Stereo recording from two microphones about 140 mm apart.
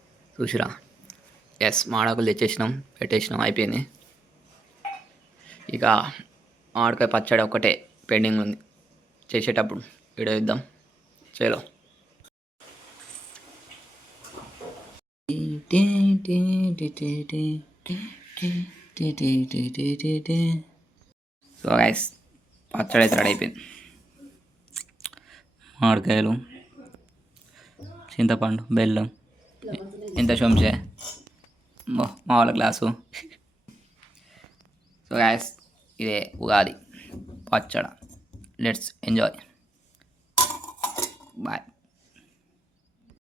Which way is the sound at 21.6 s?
5° left (ahead or behind).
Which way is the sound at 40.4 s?
20° left (ahead or behind).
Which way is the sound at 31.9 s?
5° right (ahead or behind).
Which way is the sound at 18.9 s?
20° left (ahead or behind).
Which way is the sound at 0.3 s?
5° left (ahead or behind).